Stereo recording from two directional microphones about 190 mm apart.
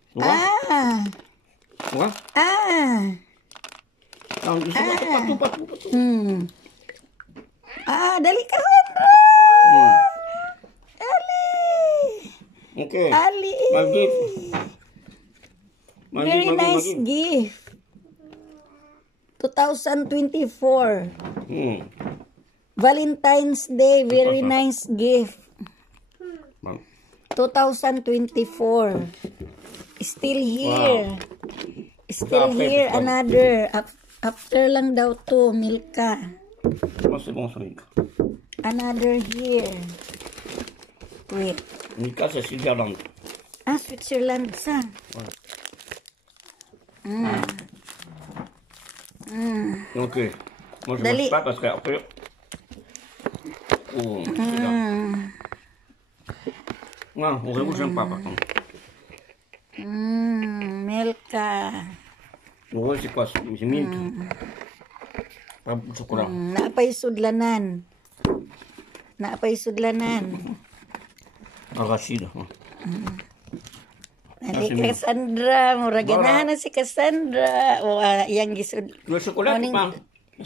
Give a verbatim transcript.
Đúng không? À. Đúng không? À. Rồi, cepat, ah. cepat, cepat, cepat. Hmm. Ah, Dali kawan. Hmm. Ali. Okay. Ali. My gift. My Very gift, nice gift. gift. twenty twenty-four. Hmm. Valentine's Day. Very nice gift. twenty twenty-four. Still here. Wow. Still here. Another. After lang daw to, Milka. Another here. Wait. Milka sa Switzerland. Ah, Switzerland sa. Ah. Ah. Okay. Moi, je mange pas parce qu'après... Oh, c'est là. Non, on rouge, j'aime pas par contre. Hum, Milka. Oh, c'est quoi? C'est milk. Pas de chocolat. Naapay sudlanan. Naapay sudlanan. Arachide. Ali Cassandra, mura ganahan na si Cassandra. O, iyang gisud. Le chocolat, tu pas?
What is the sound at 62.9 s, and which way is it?
Speech, 40° left (ahead or behind).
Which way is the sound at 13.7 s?
35° left (ahead or behind).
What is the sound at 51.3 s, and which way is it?
Speech, 30° left (ahead or behind).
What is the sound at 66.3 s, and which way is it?
Speech, centre (ahead or behind).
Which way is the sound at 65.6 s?
45° left (ahead or behind).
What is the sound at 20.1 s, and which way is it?
A woman's voice, 15° left (ahead or behind).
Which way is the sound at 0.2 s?
20° left (ahead or behind).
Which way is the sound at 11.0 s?
15° left (ahead or behind).